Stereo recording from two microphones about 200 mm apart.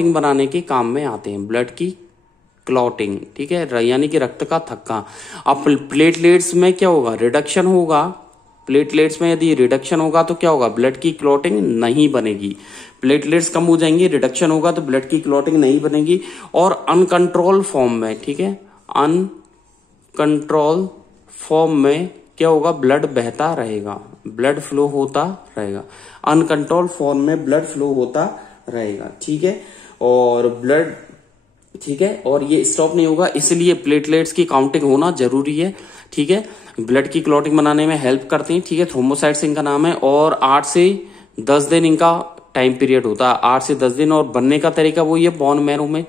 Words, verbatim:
बनाने के काम में आते हैं, ब्लड की क्लॉटिंग, ठीक है, यानी कि रक्त का थक्का। अब प्लेटलेट्स में क्या होगा, रिडक्शन होगा। प्लेटलेट्स में यदि रिडक्शन होगा तो क्या होगा, ब्लड की क्लॉटिंग नहीं बनेगी। प्लेटलेट्स कम हो जाएंगे, रिडक्शन होगा तो ब्लड की क्लॉटिंग नहीं बनेगी। और अनकंट्रोल फॉर्म में, ठीक है, अनकंट्रोल फॉर्म में क्या होगा, ब्लड बहता रहेगा, ब्लड फ्लो होता रहेगा। अनकंट्रोल फॉर्म में ब्लड फ्लो होता रहेगा, ठीक है, और ब्लड, ठीक है, और ये स्टॉप नहीं होगा, इसलिए प्लेटलेट्स की काउंटिंग होना जरूरी है, ठीक है। ब्लड की क्लॉटिंग बनाने में हेल्प करते हैं, ठीक है। थ्रोम्बोसाइट्स इनका नाम है, और आठ से दस दिन इनका टाइम पीरियड होता है, आठ से दस दिन। और बनने का तरीका वही है, बोन मैरो में,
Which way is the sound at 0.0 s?
5° right (ahead or behind).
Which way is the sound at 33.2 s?
10° left (ahead or behind).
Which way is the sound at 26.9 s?
25° left (ahead or behind).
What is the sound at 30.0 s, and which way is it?
Speech, 25° left (ahead or behind).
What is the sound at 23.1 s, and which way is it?
Speech, 5° left (ahead or behind).